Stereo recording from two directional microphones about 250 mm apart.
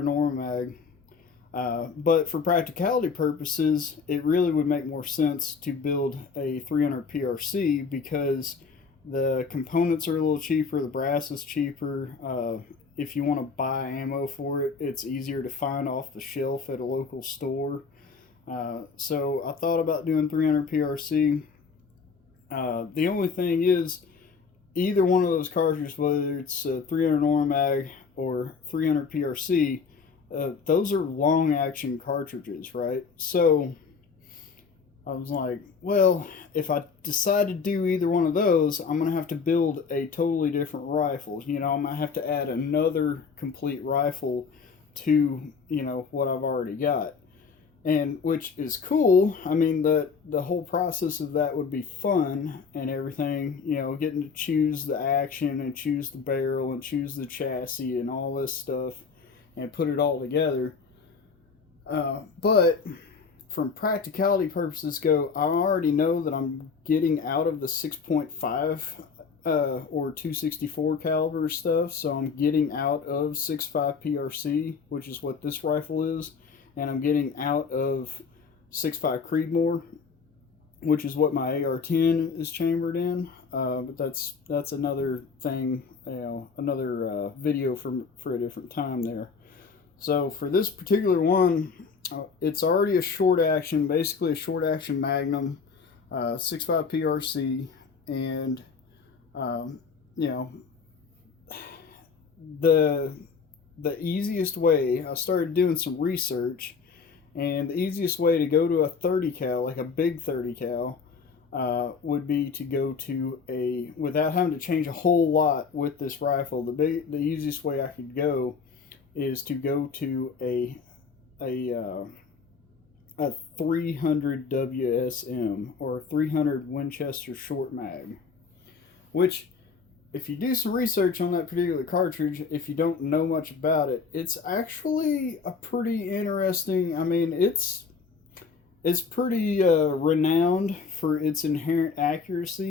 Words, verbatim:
Normag. Uh, but for practicality purposes, it really would make more sense to build a three hundred P R C because the components are a little cheaper, the brass is cheaper. Uh, if you want to buy ammo for it, it's easier to find off the shelf at a local store. Uh, so I thought about doing three hundred P R C. Uh, the only thing is, either one of those cartridges, whether it's a three hundred Normag or three hundred P R C, uh, those are long action cartridges, right? So I was like, well, if I decide to do either one of those, I'm going to have to build a totally different rifle. You know, I'm going to have to add another complete rifle to, you know, what I've already got. And which is cool. I mean, the the whole process of that would be fun and everything, you know, getting to choose the action and choose the barrel and choose the chassis and all this stuff and put it all together. Uh, but from practicality purposes go, I already know that I'm getting out of the six point five uh, or two sixty-four caliber stuff, so I'm getting out of six point five P R C, which is what this rifle is. And I'm getting out of six point five Creedmoor, which is what my A R ten is chambered in. Uh, but that's that's another thing, you know, another uh, video for for a different time there. So for this particular one, uh, it's already a short action, basically a short action Magnum, uh, six point five P R C, and um, you know, the. The easiest way, I started doing some research, and the easiest way to go to a thirty cal, like a big thirty cal, uh, would be to go to a, without having to change a whole lot with this rifle, the big, the easiest way I could go is to go to a a uh, a three hundred W S M or a three hundred Winchester Short Mag, which, if you do some research on that particular cartridge, if you don't know much about it, it's actually a pretty interesting, I mean, it's it's pretty uh, renowned for its inherent accuracy.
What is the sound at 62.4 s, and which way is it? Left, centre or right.
Speech, left.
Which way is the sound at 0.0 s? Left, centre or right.
Left.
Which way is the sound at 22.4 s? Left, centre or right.
Left.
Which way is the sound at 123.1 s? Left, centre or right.
Left.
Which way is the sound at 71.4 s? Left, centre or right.
Left.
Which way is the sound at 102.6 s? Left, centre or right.
Left.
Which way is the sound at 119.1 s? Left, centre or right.
Left.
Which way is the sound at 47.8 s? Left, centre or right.
Left.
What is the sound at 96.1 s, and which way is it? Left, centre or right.
Speech, left.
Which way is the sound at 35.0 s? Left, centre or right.
Left.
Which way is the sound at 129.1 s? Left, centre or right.
Left.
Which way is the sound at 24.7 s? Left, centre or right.
Left.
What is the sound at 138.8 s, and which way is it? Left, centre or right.
Speech, left.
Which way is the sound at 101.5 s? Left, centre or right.
Left.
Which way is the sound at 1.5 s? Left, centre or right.
Left.